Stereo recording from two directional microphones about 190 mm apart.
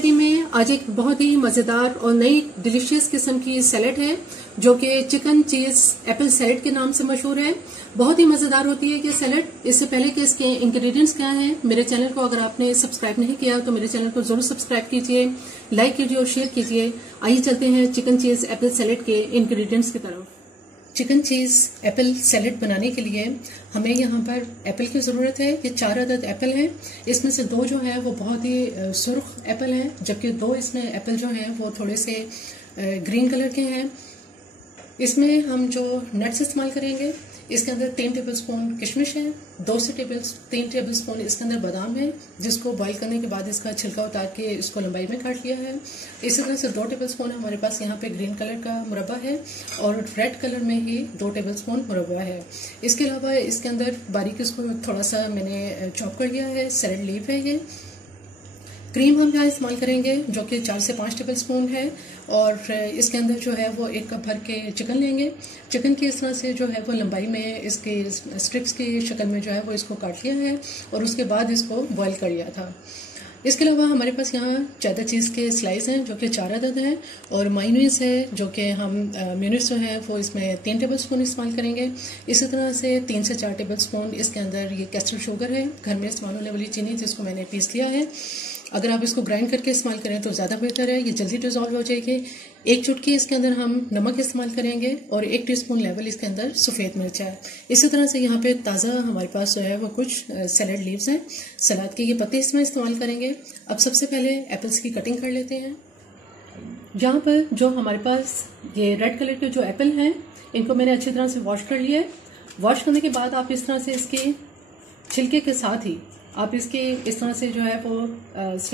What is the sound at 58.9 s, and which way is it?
A woman's voice, 55° left (ahead or behind).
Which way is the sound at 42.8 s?
55° left (ahead or behind).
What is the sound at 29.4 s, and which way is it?
A woman's voice, 55° left (ahead or behind).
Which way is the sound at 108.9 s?
40° right (ahead or behind).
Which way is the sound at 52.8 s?
60° left (ahead or behind).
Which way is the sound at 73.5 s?
55° left (ahead or behind).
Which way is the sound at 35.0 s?
55° left (ahead or behind).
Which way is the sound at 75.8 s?
55° left (ahead or behind).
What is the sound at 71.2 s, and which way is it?
Speech, 55° left (ahead or behind).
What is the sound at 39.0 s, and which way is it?
A woman's voice, 45° left (ahead or behind).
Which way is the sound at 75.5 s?
40° left (ahead or behind).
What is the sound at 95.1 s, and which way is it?
Speech, 50° left (ahead or behind).